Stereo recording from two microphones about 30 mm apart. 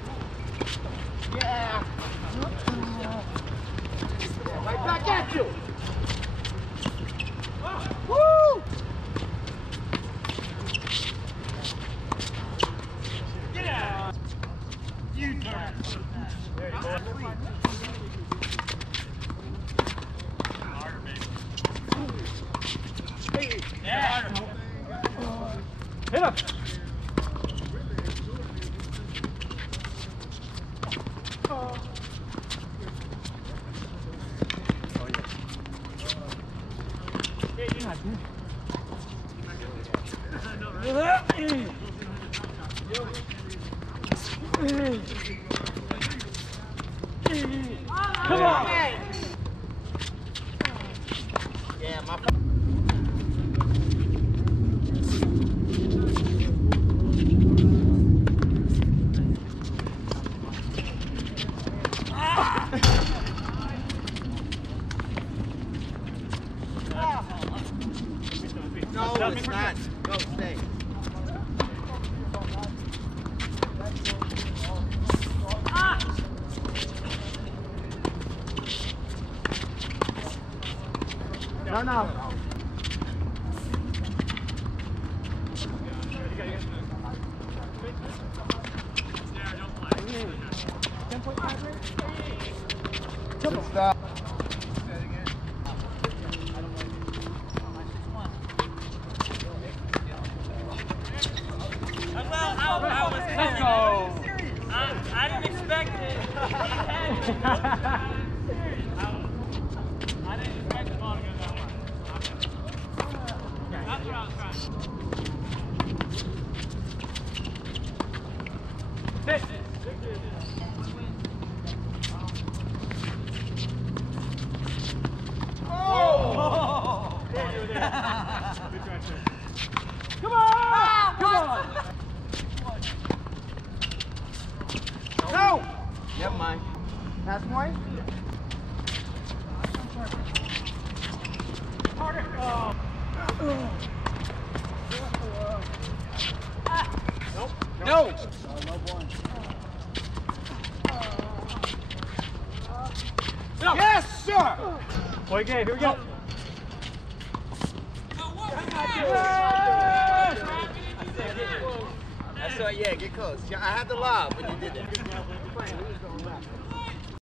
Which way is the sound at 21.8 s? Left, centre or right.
Left.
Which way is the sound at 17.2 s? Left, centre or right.
Left.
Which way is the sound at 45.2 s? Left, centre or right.
Left.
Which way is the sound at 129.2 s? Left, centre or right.
Left.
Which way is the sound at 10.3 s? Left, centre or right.
Centre.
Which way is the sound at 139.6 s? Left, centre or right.
Left.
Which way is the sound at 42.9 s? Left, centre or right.
Centre.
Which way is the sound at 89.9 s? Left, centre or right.
Left.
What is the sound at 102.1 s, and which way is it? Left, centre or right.
Boat, left.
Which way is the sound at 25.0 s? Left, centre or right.
Left.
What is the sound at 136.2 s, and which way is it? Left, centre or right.
Vehicle, left.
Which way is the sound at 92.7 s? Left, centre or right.
Left.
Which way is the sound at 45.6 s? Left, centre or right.
Centre.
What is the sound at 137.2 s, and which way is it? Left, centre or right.
Vehicle, left.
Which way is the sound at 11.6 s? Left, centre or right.
Left.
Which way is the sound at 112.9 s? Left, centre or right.
Left.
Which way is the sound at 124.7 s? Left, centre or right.
Left.